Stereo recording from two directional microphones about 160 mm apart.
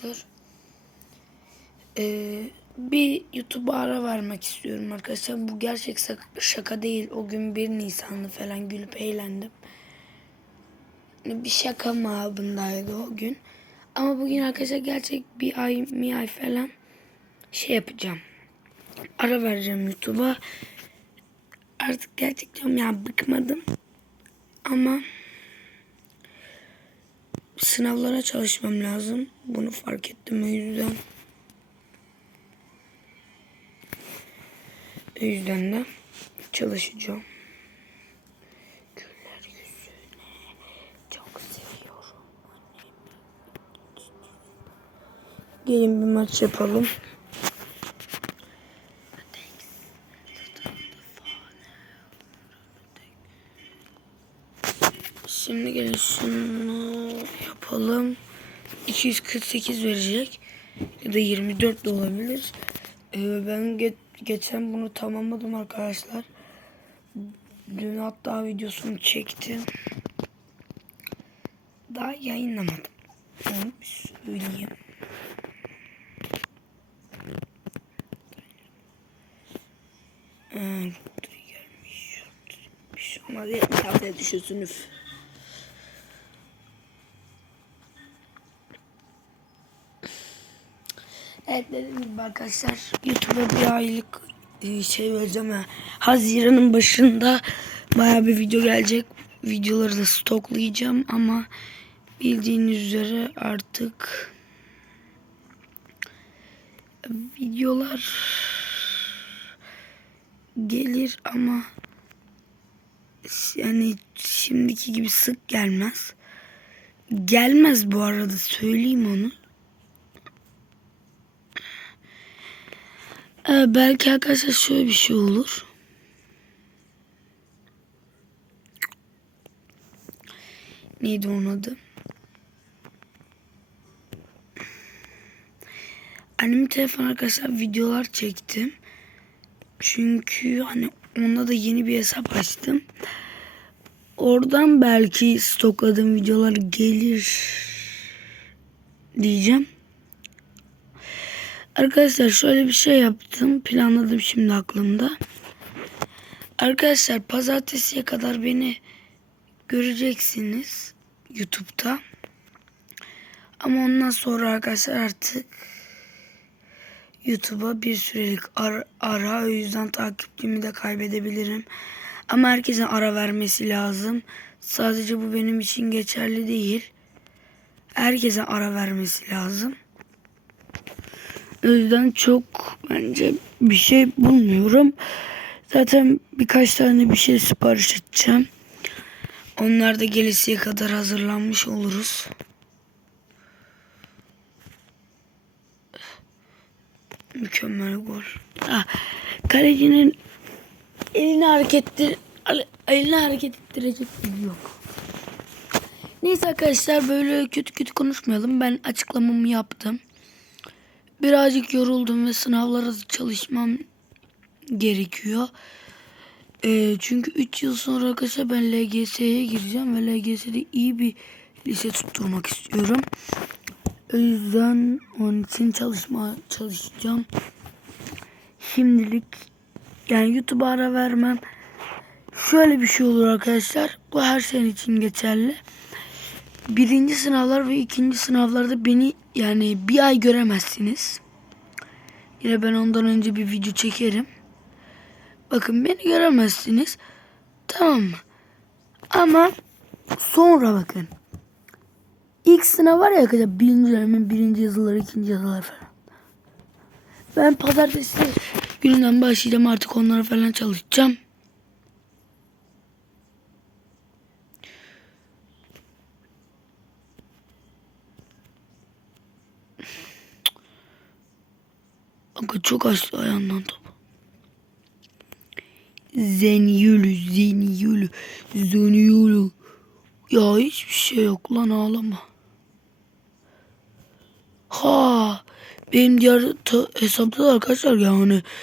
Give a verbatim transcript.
Ee, bir YouTube'a ara vermek istiyorum arkadaşlar. Bu gerçek şaka değil. O gün bir Nisan'dı falan, gülüp eğlendim. Bir şaka mabındaydı o gün. Ama bugün arkadaşlar gerçek bir ay, bir ay falan şey yapacağım. Ara vereceğim YouTube'a. Artık gerçekten ya bıkmadım. Ama sınavlara çalışmam lazım. Bunu fark ettim o yüzden. O yüzden de çalışacağım. Güller yüzüne çok seviyorum annemi. Gelin bir maç yapalım. Şimdi gelin şunu yapalım. iki yüz kırk sekiz verecek. Ya da yirmi dört de olabilir. Ee, ben ge geçen bunu tamamladım arkadaşlar. Dün hatta videosunu çektim. Daha yayınlamadım. Onu bir söyleyeyim. Ee, gelmiş. Bir şey olmaz. Tahtaya düşürsünüz. Evet, dediğim gibi arkadaşlar YouTube'a bir aylık şey vereceğim ha. Haziran'ın başında bayağı bir video gelecek. Videoları da stoklayacağım ama bildiğiniz üzere artık videolar gelir ama yani şimdiki gibi sık gelmez. Gelmez bu arada, söyleyeyim onu. Ee, belki arkadaşlar şöyle bir şey olur. Neydi onun adı? Annemin telefonu arkadaşlar videolar çektim. Çünkü hani onda da yeni bir hesap açtım. Oradan belki stokladığım videolar gelir diyeceğim. Arkadaşlar şöyle bir şey yaptım. Planladım şimdi aklımda. Arkadaşlar pazartesiye kadar beni göreceksiniz YouTube'da. Ama ondan sonra arkadaşlar artık YouTube'a bir sürelik ara, ara. O yüzden takipçimi de kaybedebilirim. Ama herkesin ara vermesi lazım. Sadece bu benim için geçerli değil. Herkesin ara vermesi lazım. O yüzden çok bence bir şey bulmuyorum. Zaten birkaç tane bir şey sipariş edeceğim. Onlar da gelesiye kadar hazırlanmış oluruz. Mükemmel gol. Ah, kalecinin elini hareket elini hareket ettirecek bir yok. Neyse arkadaşlar, böyle kötü kötü konuşmayalım. Ben açıklamamı yaptım. Birazcık yoruldum ve sınavlara çalışmam gerekiyor. E, çünkü üç yıl sonra arkadaşlar ben L G S'ye gireceğim ve L G S'de iyi bir lise tutturmak istiyorum. O yüzden onun için çalışma çalışacağım. Şimdilik yani YouTube'a ara vermem. Şöyle bir şey olur arkadaşlar. Bu her sene için geçerli. Birinci sınavlar ve ikinci sınavlarda beni yani bir ay göremezsiniz. Yine ben ondan önce bir video çekerim. Bakın beni göremezsiniz. Tamam mı? Ama sonra bakın. İlk sınav var ya arkadaşlar. Birinci dönemin birinci yazıları, ikinci yazılar falan. Ben pazartesi gününden başlayacağım, artık onlara falan çalışacağım. Kanka çok açtı ayağından topu. Zeniyorlu, zeniyorlu, zeniyorlu. Ya hiçbir şey yok lan, ağlama. Ha, benim diğer hesapta da arkadaşlar yani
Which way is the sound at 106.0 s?
5° left (ahead or behind).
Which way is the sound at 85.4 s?
40° left (ahead or behind).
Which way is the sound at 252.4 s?
5° left (ahead or behind).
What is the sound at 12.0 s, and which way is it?
Speech, 15° right (ahead or behind).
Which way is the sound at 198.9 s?
30° right (ahead or behind).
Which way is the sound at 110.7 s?
15° left (ahead or behind).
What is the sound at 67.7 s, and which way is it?
Speech, 10° right (ahead or behind).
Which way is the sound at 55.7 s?
25° right (ahead or behind).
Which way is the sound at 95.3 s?
15° right (ahead or behind).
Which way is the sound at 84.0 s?
20° left (ahead or behind).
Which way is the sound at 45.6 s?
30° right (ahead or behind).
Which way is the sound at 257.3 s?
20° right (ahead or behind).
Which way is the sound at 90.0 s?
30° left (ahead or behind).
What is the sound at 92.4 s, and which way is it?
Speech, 10° left (ahead or behind).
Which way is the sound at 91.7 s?
30° left (ahead or behind).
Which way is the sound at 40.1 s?
10° right (ahead or behind).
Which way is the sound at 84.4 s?
40° left (ahead or behind).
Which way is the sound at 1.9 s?
5° right (ahead or behind).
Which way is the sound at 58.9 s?
Centre (ahead or behind).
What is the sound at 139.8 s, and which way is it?
Speech, 10° left (ahead or behind).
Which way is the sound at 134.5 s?
15° left (ahead or behind).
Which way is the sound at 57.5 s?
10° right (ahead or behind).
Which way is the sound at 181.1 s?
20° right (ahead or behind).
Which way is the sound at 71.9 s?
10° left (ahead or behind).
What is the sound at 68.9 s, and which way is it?
Speech, 10° left (ahead or behind).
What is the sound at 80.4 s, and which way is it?
Cat, centre (ahead or behind).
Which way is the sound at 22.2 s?
5° left (ahead or behind).